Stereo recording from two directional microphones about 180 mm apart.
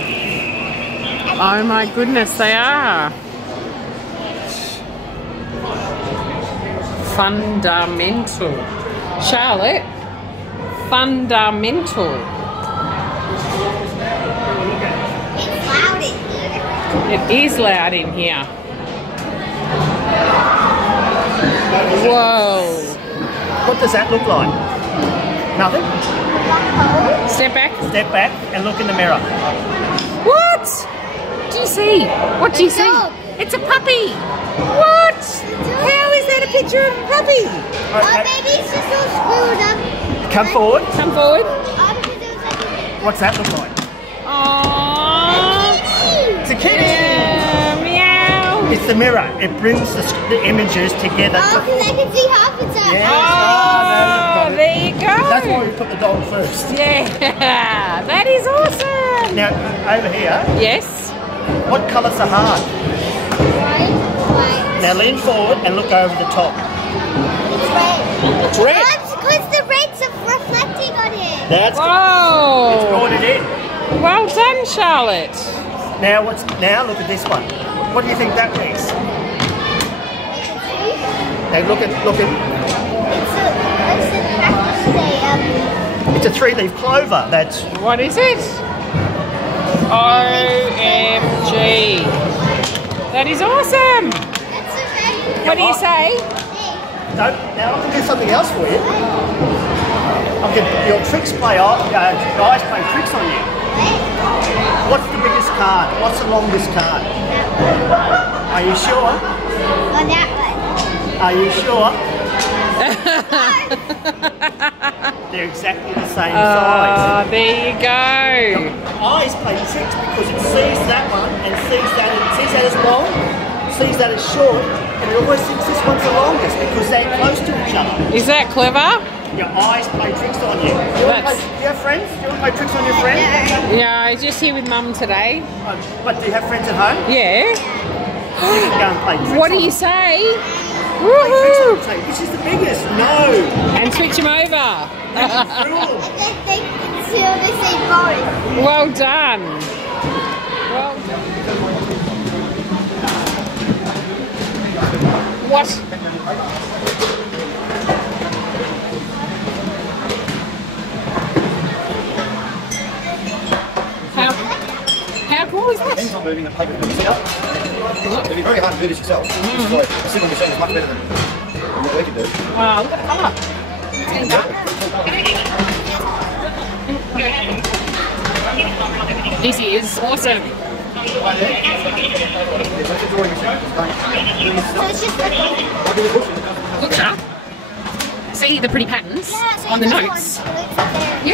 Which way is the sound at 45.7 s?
50° right (ahead or behind).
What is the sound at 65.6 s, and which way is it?
Speech, 35° left (ahead or behind).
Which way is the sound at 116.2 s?
5° left (ahead or behind).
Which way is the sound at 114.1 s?
15° right (ahead or behind).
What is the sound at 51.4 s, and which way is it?
A child's voice, 55° right (ahead or behind).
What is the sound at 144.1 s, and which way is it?
Speech, 35° right (ahead or behind).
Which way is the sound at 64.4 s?
50° right (ahead or behind).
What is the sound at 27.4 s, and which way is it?
A woman's voice, 20° right (ahead or behind).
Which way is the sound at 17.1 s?
5° left (ahead or behind).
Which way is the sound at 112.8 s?
25° right (ahead or behind).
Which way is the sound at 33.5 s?
Centre (ahead or behind).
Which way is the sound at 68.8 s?
50° right (ahead or behind).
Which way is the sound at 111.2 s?
15° left (ahead or behind).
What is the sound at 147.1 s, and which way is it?
Speech, 25° right (ahead or behind).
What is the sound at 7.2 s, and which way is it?
A woman's voice, 15° left (ahead or behind).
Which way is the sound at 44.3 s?
20° right (ahead or behind).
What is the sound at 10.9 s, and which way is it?
A woman's voice, 10° left (ahead or behind).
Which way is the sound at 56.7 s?
10° right (ahead or behind).